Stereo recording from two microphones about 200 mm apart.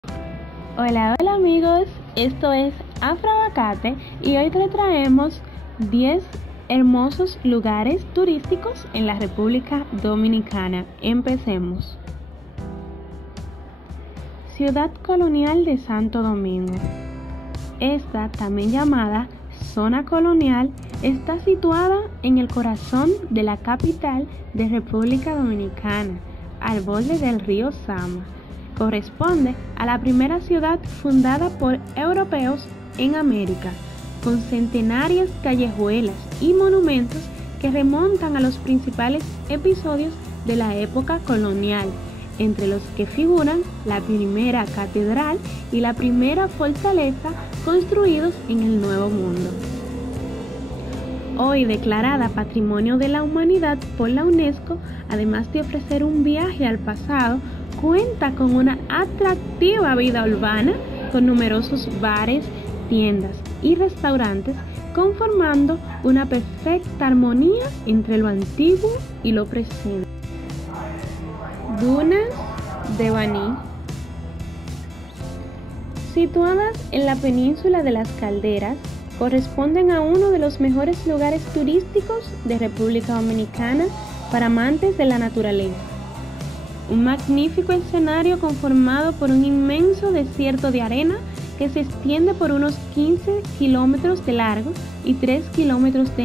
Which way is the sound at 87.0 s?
Centre (ahead or behind).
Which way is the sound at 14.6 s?
15° left (ahead or behind).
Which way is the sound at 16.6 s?
Centre (ahead or behind).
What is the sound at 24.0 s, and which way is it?
A woman's voice, 15° left (ahead or behind).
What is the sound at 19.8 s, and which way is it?
A woman's voice, 15° left (ahead or behind).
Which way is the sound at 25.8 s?
Centre (ahead or behind).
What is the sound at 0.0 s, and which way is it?
Music, centre (ahead or behind).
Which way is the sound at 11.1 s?
15° left (ahead or behind).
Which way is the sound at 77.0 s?
Centre (ahead or behind).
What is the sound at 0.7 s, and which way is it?
A woman's voice, 15° left (ahead or behind).